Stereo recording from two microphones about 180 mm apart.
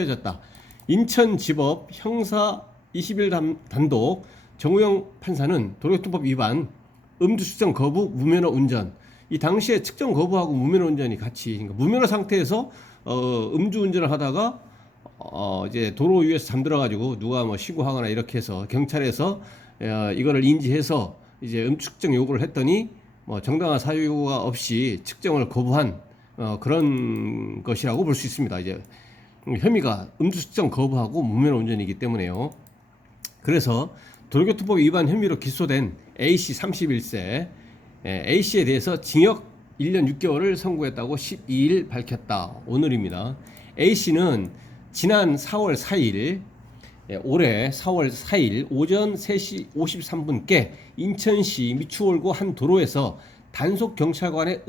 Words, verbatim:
졌다. 인천지법 형사 이십일 단독 정우영 판사는 도로교통법 위반, 음주 측정 거부, 무면허 운전. 이 당시에 측정 거부하고 무면허 운전이 같이, 그러니까 무면허 상태에서 어, 음주 운전을 하다가 어, 이제 도로 위에서 잠들어가지고 누가 뭐 신고하거나 이렇게 해서 경찰에서 어, 이거를 인지해서 이제 음주 측정 요구를 했더니 뭐 정당한 사유가 없이 측정을 거부한 어, 그런 것이라고 볼 수 있습니다. 이제 혐의가 음주 측정 거부하고 무면허 운전이기 때문에요. 그래서 도로교통법 위반 혐의로 기소된 A씨 삼십일 세, A씨에 대해서 징역 일 년 육 개월을 선고했다고 십이 일 밝혔다. 오늘입니다. A씨는 지난 사월 사일, 올해 사월 사일 오전 세 시 오십삼 분께 인천시 미추홀구 한 도로에서 단속 경찰관의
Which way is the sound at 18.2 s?
15° left (ahead or behind).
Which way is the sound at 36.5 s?
15° left (ahead or behind).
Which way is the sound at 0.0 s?
20° left (ahead or behind).